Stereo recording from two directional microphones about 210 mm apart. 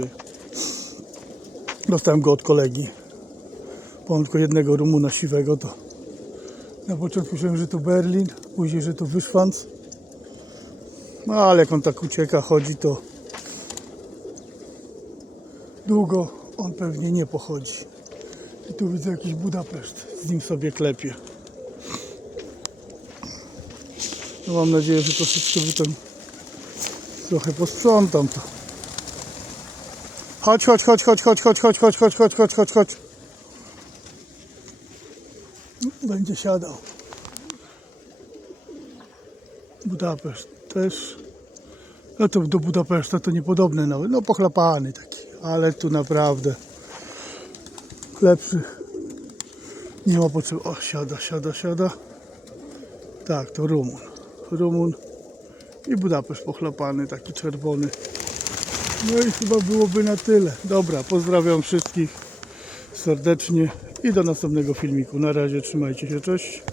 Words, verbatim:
Dostałem go od kolegi. Mam tylko jednego Rumuna siwego. To na początku myślałem, że to Berlin, później, że to Wyszwanc. No ale jak on tak ucieka, chodzi, to długo on pewnie nie pochodzi. I tu widzę jakiś Budapeszt, z nim sobie klepię. No mam nadzieję, że troszeczkę tam trochę posprzątam to. Chodź, chodź, chodź, chodź, chodź, chodź, chodź, chodź, chodź, chodź, chodź, chodź, chodź. Będzie siadał. Budapeszt też. No to do Budapeszta to niepodobne nawet. No pochlapany taki, ale tu naprawdę lepszy. Nie ma potrzeby. O, siada, siada, siada. Tak, to Rumun. Rumun i Budapeszt pochlapany, taki czerwony. No i chyba byłoby na tyle. Dobra, pozdrawiam wszystkich serdecznie i do następnego filmiku. Na razie, trzymajcie się, cześć.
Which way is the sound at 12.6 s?
10° right (ahead or behind).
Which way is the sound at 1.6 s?
10° right (ahead or behind).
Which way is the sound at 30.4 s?
10° right (ahead or behind).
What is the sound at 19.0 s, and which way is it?
Speech, 10° right (ahead or behind).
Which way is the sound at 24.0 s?
30° right (ahead or behind).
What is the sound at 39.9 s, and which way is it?
Speech, 10° right (ahead or behind).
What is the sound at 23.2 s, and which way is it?
Boat, 15° right (ahead or behind).